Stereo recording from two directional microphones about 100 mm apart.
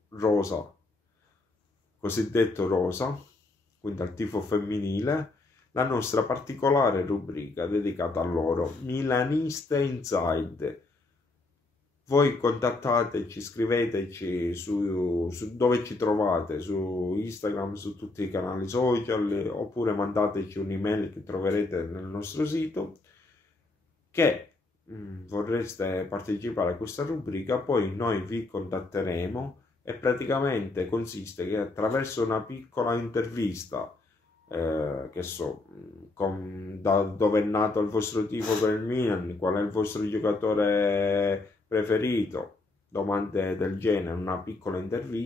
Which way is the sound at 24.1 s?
25° left (ahead or behind).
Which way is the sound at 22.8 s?
25° left (ahead or behind).